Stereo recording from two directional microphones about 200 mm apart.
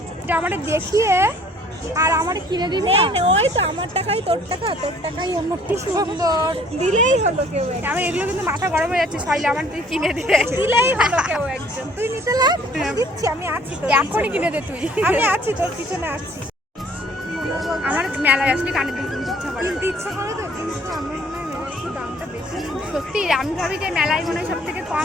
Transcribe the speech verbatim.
এটা আমারে দেখিয়ে আর আমার কিনে দিবি না? ওই তো আমার টাকাই তোর টাকা, তোর টাকাই আমার। কি সুন্দর, দিলেই হলো কেউ। আমি এগুলো কিন্তু মাথা গরম হয়ে যাচ্ছে, সবাই আমার তুই কিনে দে, দিলেই হলো কেউ একজন। তুই নিতে লাগ, দিচ্ছি, আমি আছি তো, এখনই কিনে দে তুই। আমি আছি তোর পিছনে আছি। আমার মেলায় আসলে কানে দিতে ইচ্ছা করে, কিনতে ইচ্ছা করে তো, কিন্তু আমার মনে হয় মেলায় একটু দামটা বেশি। সত্যি আমি ভাবি যে মেলায় মনে হয় সব থেকে কম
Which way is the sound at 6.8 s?
40° right (ahead or behind).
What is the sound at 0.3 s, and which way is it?
A woman's voice, 10° right (ahead or behind).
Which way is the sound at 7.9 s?
10° right (ahead or behind).